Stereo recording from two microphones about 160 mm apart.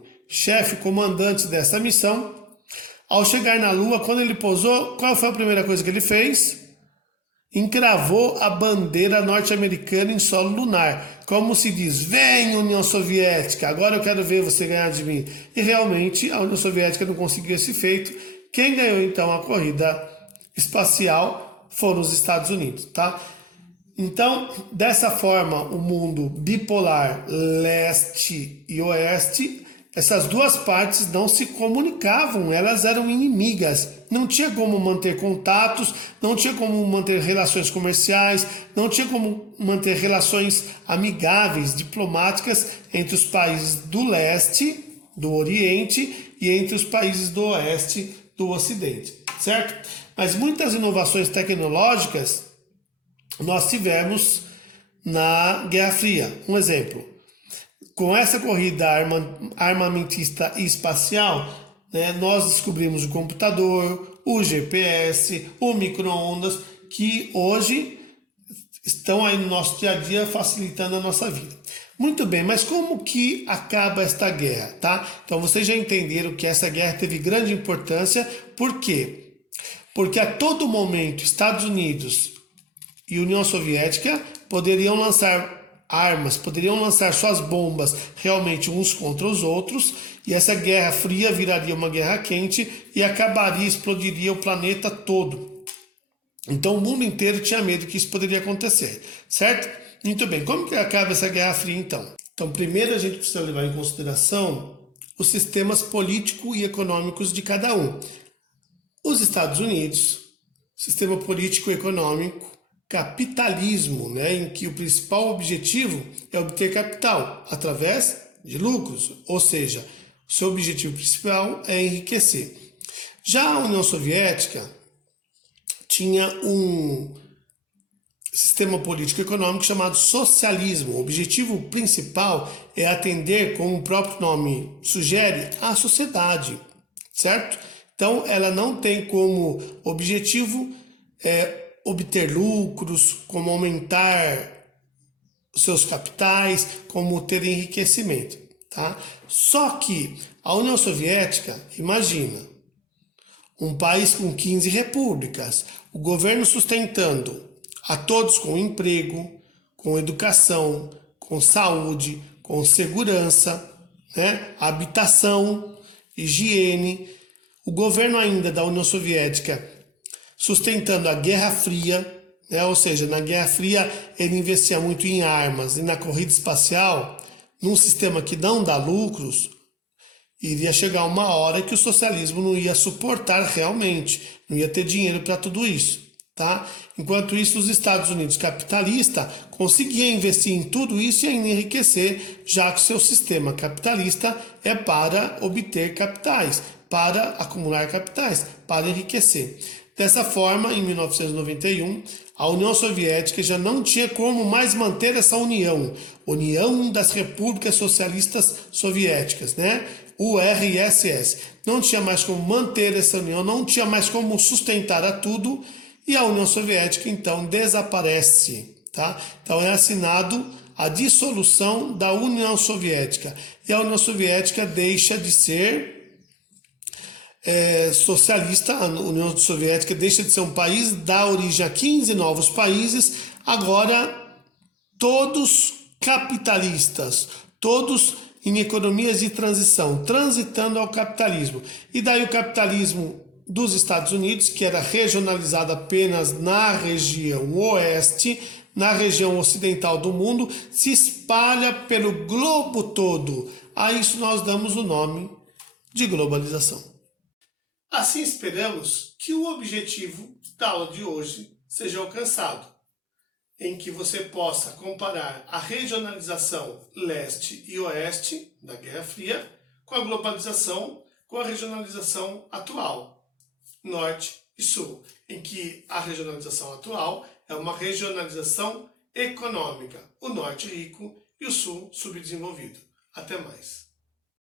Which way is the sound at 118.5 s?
55° right (ahead or behind).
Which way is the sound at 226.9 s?
55° right (ahead or behind).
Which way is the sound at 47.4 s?
60° right (ahead or behind).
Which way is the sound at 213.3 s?
60° right (ahead or behind).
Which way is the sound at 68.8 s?
60° right (ahead or behind).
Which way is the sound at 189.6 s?
55° right (ahead or behind).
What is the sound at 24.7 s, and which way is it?
Speech, 60° right (ahead or behind).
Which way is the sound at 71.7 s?
60° right (ahead or behind).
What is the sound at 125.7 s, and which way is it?
Speech, 55° right (ahead or behind).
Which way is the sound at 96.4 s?
55° right (ahead or behind).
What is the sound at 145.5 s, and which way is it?
Speech, 55° right (ahead or behind).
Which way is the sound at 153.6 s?
60° right (ahead or behind).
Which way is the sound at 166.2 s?
55° right (ahead or behind).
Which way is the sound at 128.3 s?
55° right (ahead or behind).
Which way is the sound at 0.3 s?
60° right (ahead or behind).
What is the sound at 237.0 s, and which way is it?
Speech, 50° right (ahead or behind).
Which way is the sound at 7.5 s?
65° right (ahead or behind).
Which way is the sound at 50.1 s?
60° right (ahead or behind).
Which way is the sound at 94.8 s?
55° right (ahead or behind).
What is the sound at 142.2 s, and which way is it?
Speech, 55° right (ahead or behind).